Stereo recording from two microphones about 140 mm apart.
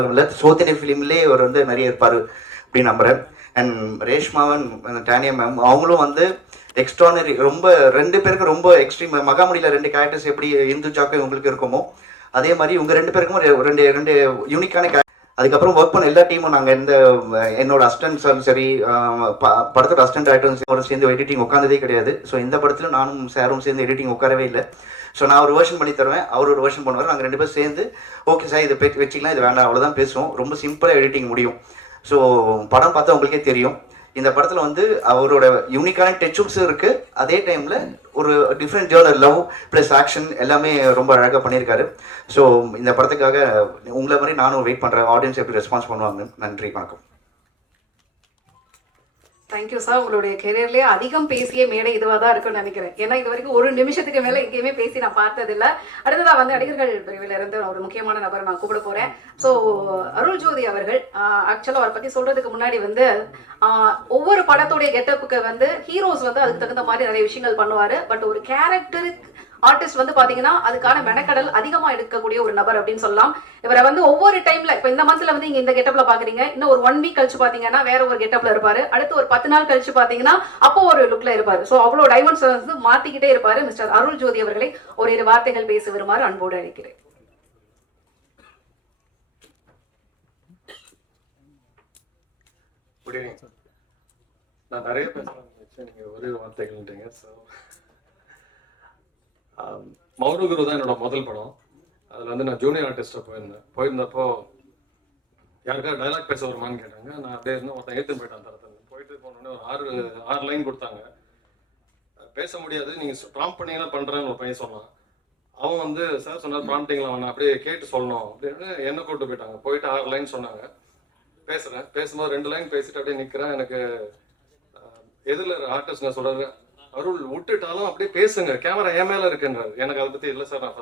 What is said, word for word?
சோத்தினி ஃபிலிம்லேயே இவர் வந்து நிறைய இருப்பார் அப்படின்னு நம்புகிறேன். அண்ட் ரேஷ்மாவன் டானியா மேம் அவங்களும் வந்து எக்ஸ்ட்ரானரி, ரொம்ப ரெண்டு பேருக்கு ரொம்ப எக்ஸ்ட்ரீம். மகாமுடியில் ரெண்டு கேரக்டர்ஸ் எப்படி இந்துஜாக்கு இவங்களுக்கு இருக்குமோ அதே மாதிரி இவங்க ரெண்டு பேருக்கும் ரெண்டு ரெண்டு யூனிக்கான கேரக்டர். அதுக்கப்புறம் ஒர்க் பண்ண எல்லா டீமும் நாங்கள் எந்த என்னோட அசிஸ்டன்ட்ஸும் சரி, படத்தோட அசிஸ்டன்ட் டேரக்டரும் சேர்ந்து எடிட்டிங் உட்காந்ததே கிடையாது. ஸோ இந்த படத்தில் நானும் சாரும் சேர்ந்து எடிட்டிங் உட்காரவே இல்லை. ஸோ நான் ஒரு வேர்ஷன் பண்ணி தருவேன், அவர் ஒரு வேர்ஷன் பண்ணுவார். நாங்கள் ரெண்டு பேரும் சேர்ந்து ஓகே சார் இதை வச்சுக்கலாம், இது வேண்டாம், அவ்வளோதான் பேசுவோம். ரொம்ப சிம்பிளாக எடிட்டிங் முடியும். ஸோ படம் பார்த்தா உங்களுக்கே தெரியும். இந்த படத்தில் வந்து அவரோட யூனிக்கான டச்சப்ஸும் இருக்குது, அதே டைமில் ஒரு different genre love plus action எல்லாமே ரொம்ப அழகாக பண்ணியிருக்காரு. ஸோ இந்த படத்துக்காக உங்களை மாதிரி நானும் வெயிட் பண்ணுறேன், ஆடியன்ஸ் எப்படி ரெஸ்பான்ஸ் பண்ணுவாங்க. நன்றி, வணக்கம். Thank you sir. உங்களுடைய கெரியர்லேயே அதிகம் பேசிய மேடை இதுவாக தான் இருக்குன்னு நினைக்கிறேன். ஏன்னா இது வரைக்கும் ஒரு நிமிஷத்துக்கு மேலே எங்கேயுமே பேசி நான் பார்த்ததில்லை. அடுத்ததாக வந்து நடிகர்கள் பிரிவில் இருந்து ஒரு முக்கியமான நபரை நான் கூப்பிட போகிறேன். ஸோ அருள் ஜோதி அவர்கள், ஆக்சுவலாக அவரை பற்றி சொல்கிறதுக்கு முன்னாடி வந்து ஒவ்வொரு படத்துடைய கெட்டப்புக்கு வந்து ஹீரோஸ் வந்து அதுக்கு தகுந்த மாதிரி நிறைய விஷயங்கள் பண்ணுவார். பட் ஒரு கேரக்டருக்கு ஆர்டிஸ்ட் வந்து பாத்தீங்கன்னா அதுக்கான மெனக்கடல் அதிகமா எடுக்கக்கூடிய ஒரு நபர் அப்படின்னு சொல்லலாம். இவரை வந்து ஒவ்வொரு டைம்ல இப்ப இந்த மந்த்ல வந்து இங்க இந்த கெட்டப்ல பாக்குறீங்க, இன்னும் ஒரு ஒன் வீக் கழிச்சு பாத்தீங்கன்னா வேற ஒரு கெட்டப்ல இருப்பாரு, அடுத்து ஒரு பத்து நாள் கழிச்சு பாத்தீங்கன்னா அப்போ ஒரு லுக்ல இருப்பாரு. சோ அவ்வளவு டைமண்ட்ஸ் வந்து மாத்திக்கிட்டே இருப்பாரு. மிஸ்டர் அருள் ஜோதி அவர்களை ஒரு இரு வார்த்தைகள் பேச வருமாறு அன்போடு அழைக்கிறேன். நான் நிறைய பேசுறேன், நீங்க ஒரே வார்த்தைகள்ன்றீங்க. ஸோ மௌனகுரு தான் என்னோட முதல் படம். அதில் வந்து நான் ஜூனியர் ஆர்டிஸ்டாக போயிருந்தேன். போயிருந்தப்போ யாருக்கா டைலாக் பேச வருமானு கேட்டாங்க. நான் அப்படியே இருந்தேன், ஒருத்தன் ஏற்றுன்னு போயிட்டான். தரத்தில் போயிட்டு போனோடனே ஒரு ஆறு ஆறு லைன் கொடுத்தாங்க. பேச முடியாது, நீங்கள் ப்ராம்ப்ட் பண்ணிங்கன்னா பண்ணுறேன்னு ஒரு பையன் சொன்னான். அவன் வந்து சார் சொன்னார் ப்ராம்ப்டிங்லாம் வேணாம், அப்படியே கேட்டு சொல்லணும் அப்படின்னு என்ன கூப்பிட்டு போயிட்டாங்க. போயிட்டு ஆறு லைன் சொன்னாங்க. பேசுகிறேன், பேசும்போது ரெண்டு லைன் பேசிட்டு அப்படியே நிற்கிறேன். எனக்கு எதில் ஆர்டிஸ்ட் நான் சொல்கிறாரு, அருள் விட்டுட்டாலும் அப்படியே பேசுங்க, கேமரா என் மேலே இருக்குன்றாரு. எனக்கு அதை பற்றி இல்லை சார், நான்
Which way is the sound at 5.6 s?
20° right (ahead or behind).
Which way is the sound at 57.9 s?
30° right (ahead or behind).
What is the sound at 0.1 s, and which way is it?
A man's voice, 20° right (ahead or behind).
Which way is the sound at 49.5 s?
20° right (ahead or behind).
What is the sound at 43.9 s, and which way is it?
Speech, 20° right (ahead or behind).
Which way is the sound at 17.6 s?
20° right (ahead or behind).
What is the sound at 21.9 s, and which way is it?
A man's voice, 25° right (ahead or behind).